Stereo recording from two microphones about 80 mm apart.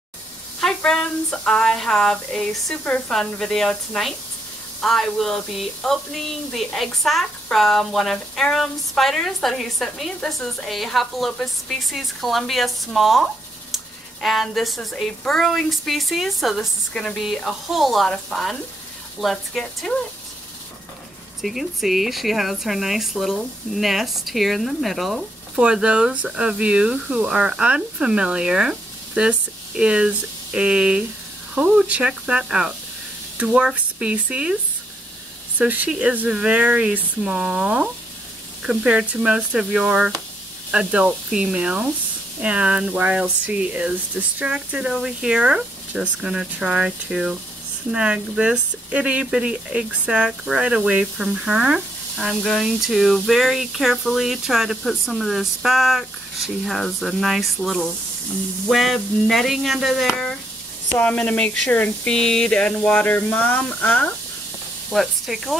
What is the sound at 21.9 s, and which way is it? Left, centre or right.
Speech, centre.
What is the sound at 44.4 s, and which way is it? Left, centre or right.
Speech, centre.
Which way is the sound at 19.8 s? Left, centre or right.
Centre.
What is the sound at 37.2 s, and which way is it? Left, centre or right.
Speech, centre.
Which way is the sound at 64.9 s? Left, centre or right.
Centre.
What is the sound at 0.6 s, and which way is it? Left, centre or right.
Speech, centre.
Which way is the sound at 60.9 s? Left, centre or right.
Centre.